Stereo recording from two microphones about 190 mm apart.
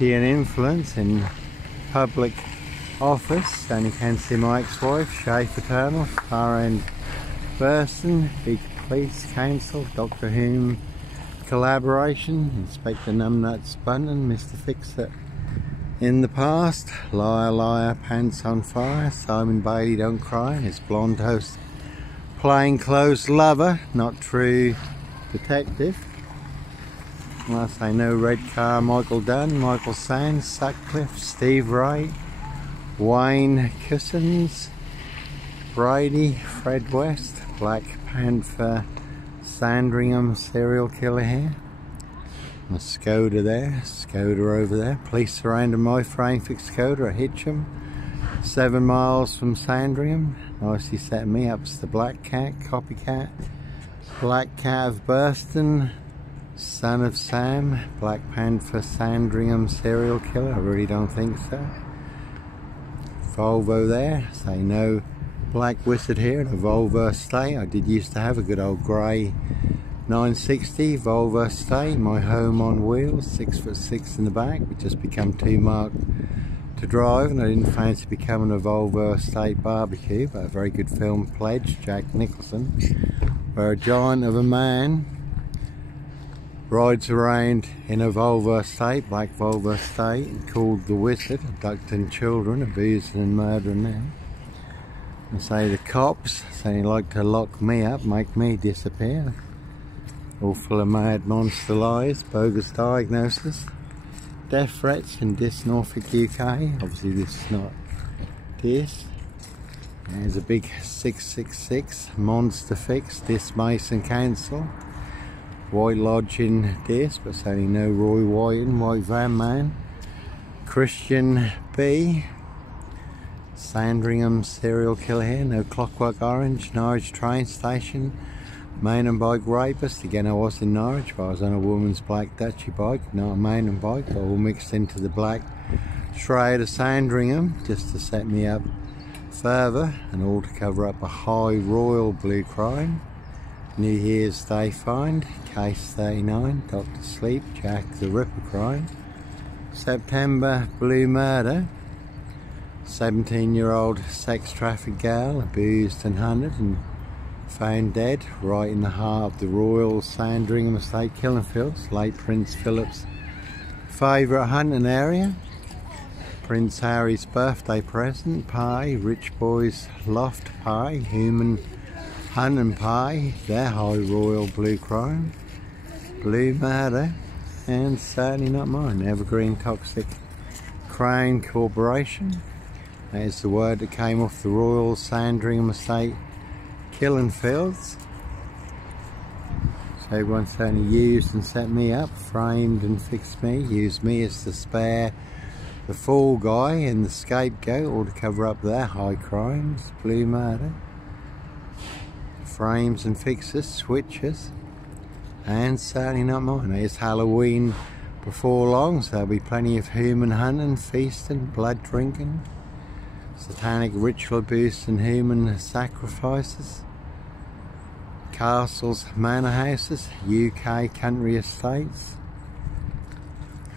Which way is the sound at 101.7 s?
Centre (ahead or behind).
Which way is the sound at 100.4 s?
10° right (ahead or behind).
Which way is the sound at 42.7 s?
Centre (ahead or behind).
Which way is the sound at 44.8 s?
5° right (ahead or behind).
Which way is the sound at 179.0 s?
Centre (ahead or behind).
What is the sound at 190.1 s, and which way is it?
Speech, 10° right (ahead or behind).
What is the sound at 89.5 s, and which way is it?
Speech, 15° right (ahead or behind).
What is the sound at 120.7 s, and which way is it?
Speech, 5° right (ahead or behind).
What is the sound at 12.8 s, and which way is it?
Speech, 20° right (ahead or behind).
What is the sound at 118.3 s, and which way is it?
Speech, 25° right (ahead or behind).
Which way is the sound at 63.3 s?
5° right (ahead or behind).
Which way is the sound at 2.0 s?
5° right (ahead or behind).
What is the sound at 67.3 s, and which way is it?
Speech, 5° right (ahead or behind).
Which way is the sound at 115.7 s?
5° right (ahead or behind).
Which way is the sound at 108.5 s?
25° right (ahead or behind).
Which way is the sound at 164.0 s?
Centre (ahead or behind).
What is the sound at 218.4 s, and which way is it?
Speech, 5° right (ahead or behind).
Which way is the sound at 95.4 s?
5° right (ahead or behind).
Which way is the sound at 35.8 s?
5° right (ahead or behind).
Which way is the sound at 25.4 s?
20° right (ahead or behind).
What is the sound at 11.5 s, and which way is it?
Speech, 5° right (ahead or behind).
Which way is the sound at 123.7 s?
5° right (ahead or behind).